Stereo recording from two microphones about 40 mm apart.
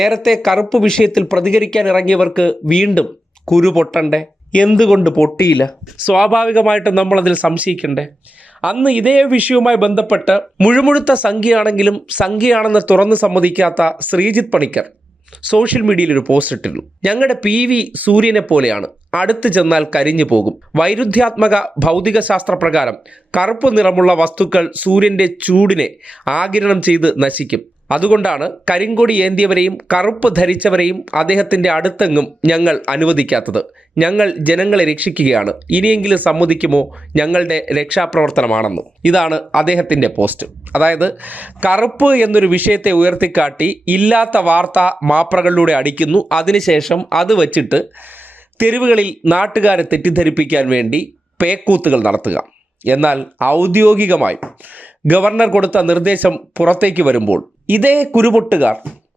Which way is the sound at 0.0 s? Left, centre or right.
Centre.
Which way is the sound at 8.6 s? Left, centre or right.
Right.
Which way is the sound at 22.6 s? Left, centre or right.
Centre.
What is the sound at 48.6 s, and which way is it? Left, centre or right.
Speech, right.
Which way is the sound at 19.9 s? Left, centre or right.
Right.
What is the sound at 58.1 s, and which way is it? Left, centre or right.
Speech, right.